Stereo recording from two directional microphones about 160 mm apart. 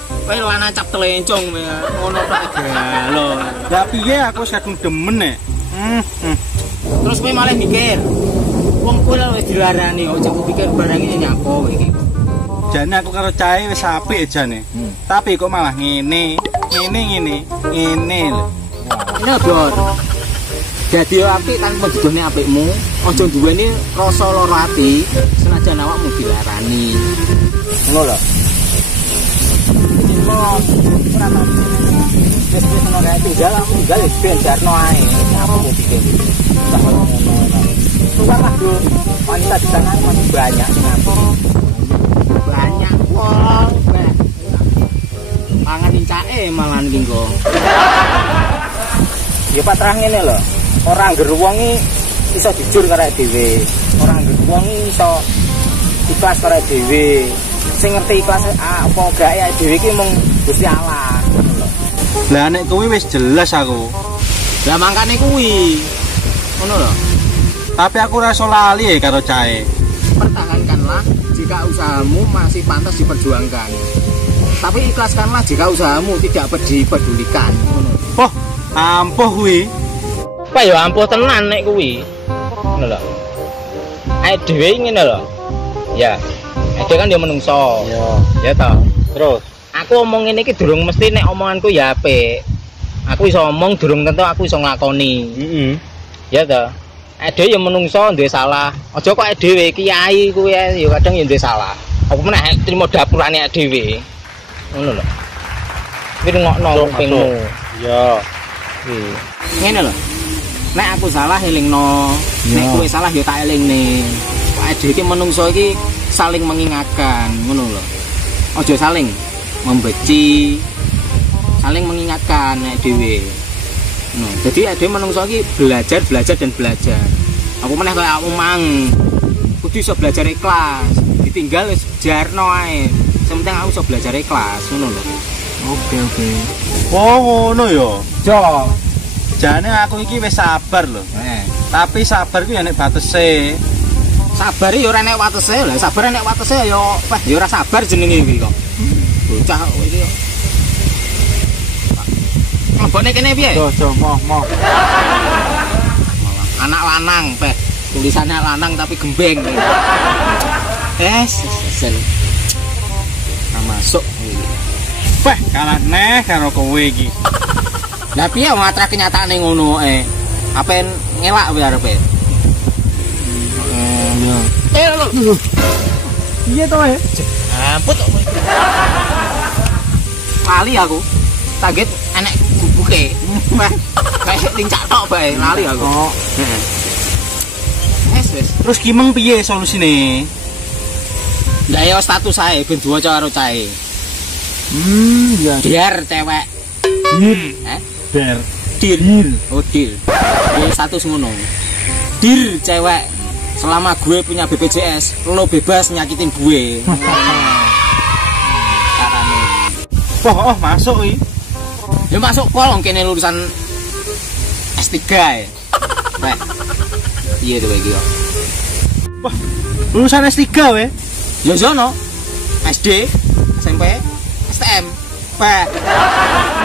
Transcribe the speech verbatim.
Kowe lana cap telencong ngono tok galo. Ya piye aku kadung demen nek. Hmm. Terus kowe malah mikir. Wong kowe wis dilarani kok cek pikir barang iki nyapa iki. Jane aku karo cahe wis apik jane. Hmm. Tapi kok malah ngene, ngene ngene, ngene lho. Ini Dor. Jadi apik tanpa judone apikmu, aja duweni rasa lara ati senajan awakmu dilarani. Ngono lho. Kok ora tau. Wis wis ngono kae tinggal aku tinggal wis ben jarno ae. Aku mau bikin. Suwarlah, Bro. Wanita di sana masih banyak ngaku. Banyak wong, Mbak. Pangan incake malan iki kok. Ya patrah ngene lho. Ora ngger wong iki iso jujur karo dhewe. Ora ngger wong iki iso ikhlas karo dhewe. Sing ngerti ikhlas apa gawe dhewe iki mung Gusti Allah. Lah nek kuwi wis jelas aku. Lah mangkane kuwi. Ngono lho. Tapi aku ora iso lali ya karo cahe. Pertahankanlah jika usahamu masih pantas diperjuangkan. Tapi ikhlaskanlah jika usahamu tidak dipedulikan. Ngono. Oh, ampuh kuwi. Apa ya ampuh tenan nek kuwi. Ngono lho. Ae dhewe ngene lho. Ya. Ade kan dia menungso. Iya. Ya ta. Terus aku omong ngene iki durung mesti nek omonganku ya apik. Aku iso omong durung tentu aku iso nglakoni. Heeh. Ya ta. Ade ya menungso duwe salah. Aja kok dhewe kiai kuwi ya kadang ya duwe salah. Apa meneh trimo dapurane dhewe. Ngono lho. Kuwi ngokno pingmu. Iya. Iki. Ngene lho. Nek aku salah elingno, nek kowe salah ya tak elingne. Kok dhewe iki menungso iki saling mengingatkan, ngono lho. Aja saling membenci, saling mengingatkan nek dhewe. Nah, jadi ade menungso iki belajar, belajar dan belajar. Aku meneh kaya aku mang. Kudu iso belajar ikhlas. Ditinggal wis jarno ae. Sing penting aku iso belajar ikhlas, ngono lho. Oke, oke. Oh, ngono ya. Jo. Jane aku iki wis sabar lho. Eh. Tapi sabar ku ya nek batese. Sabar ya ora nek watese lho. Sabar nek watese ya wah ya ora sabar jenenge iki kok. Bocah kok iki kok. Mbokne kene piye? Yo, yo, moh, moh. Anak lanang, Peh. Tulisannya lanang tapi gembeng. Es, sel. Nah, masuk. Peh, kalah neh karo kowe iki. Lah piye wong atra kenyataane ngono eh. Apen ngelak kowe arepe? Eh, lho. Iya to, eh. Ampun kok kowe. Lali aku. Kaget enek gubuke. Kayak lincak tok bae, lali aku. Heeh. Wes wes. Terus kimeng piye solusine? Lah ya status ae ben diwaca karo cahe. Hmm, ya. Biar cewek. Hmm. Eh? Biar. Dir. Oh, dir. Ya status ngono. Dir cewek. Selama gue punya B P J S, lo bebas nyakitin gue. Carane. Wah, oh masuk iki. Ya masuk pol kene lulusan S tiga ya. Weh. Iya to iki kok. Wah, lulusan S tiga we. Ya sono. S D, S M P, S T M. Weh.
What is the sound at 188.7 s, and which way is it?
Speech, centre (ahead or behind).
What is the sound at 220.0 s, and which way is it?
Speech, 5° right (ahead or behind).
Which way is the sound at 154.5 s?
Centre (ahead or behind).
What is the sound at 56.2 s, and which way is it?
Speech, 15° left (ahead or behind).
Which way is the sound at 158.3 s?
15° right (ahead or behind).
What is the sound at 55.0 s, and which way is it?
Speech, 15° left (ahead or behind).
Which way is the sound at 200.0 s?
10° right (ahead or behind).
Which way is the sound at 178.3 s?
Centre (ahead or behind).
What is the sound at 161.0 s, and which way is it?
Speech, 10° right (ahead or behind).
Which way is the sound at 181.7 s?
5° left (ahead or behind).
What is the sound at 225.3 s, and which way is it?
Speech, 5° right (ahead or behind).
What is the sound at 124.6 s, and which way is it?
Speech, 5° right (ahead or behind).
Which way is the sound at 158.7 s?
10° right (ahead or behind).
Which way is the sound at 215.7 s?
Centre (ahead or behind).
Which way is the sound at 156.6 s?
15° right (ahead or behind).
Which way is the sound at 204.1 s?
10° right (ahead or behind).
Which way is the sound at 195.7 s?
10° right (ahead or behind).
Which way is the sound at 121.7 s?
5° right (ahead or behind).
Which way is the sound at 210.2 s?
5° right (ahead or behind).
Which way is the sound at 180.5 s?
10° right (ahead or behind).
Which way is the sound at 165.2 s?
5° left (ahead or behind).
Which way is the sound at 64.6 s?
15° right (ahead or behind).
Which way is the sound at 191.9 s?
10° right (ahead or behind).